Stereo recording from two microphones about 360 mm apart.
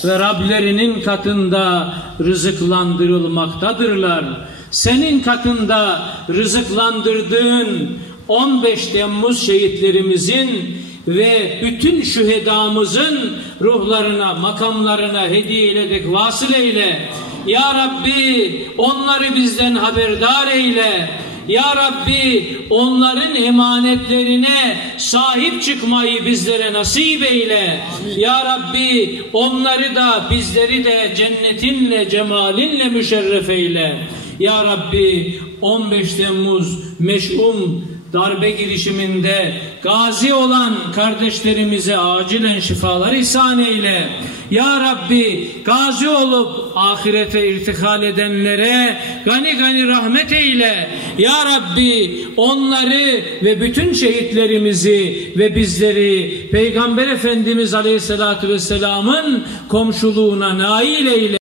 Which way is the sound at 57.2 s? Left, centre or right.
Centre.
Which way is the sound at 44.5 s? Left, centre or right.
Right.